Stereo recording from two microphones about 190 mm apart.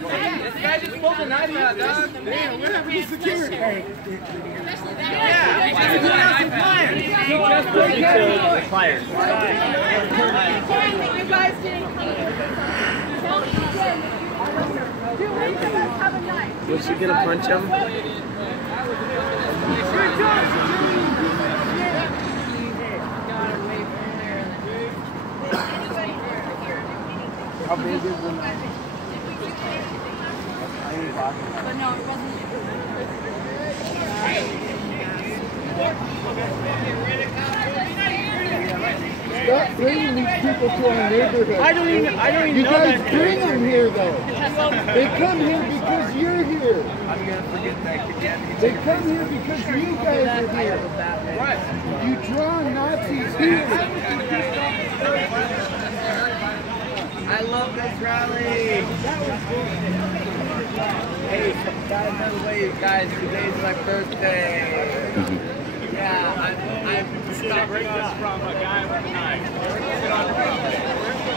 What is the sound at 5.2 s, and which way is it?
Speech, 65° right (ahead or behind).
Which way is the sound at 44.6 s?
45° left (ahead or behind).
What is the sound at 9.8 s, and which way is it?
Speech, 55° right (ahead or behind).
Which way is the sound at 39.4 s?
50° left (ahead or behind).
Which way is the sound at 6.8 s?
50° right (ahead or behind).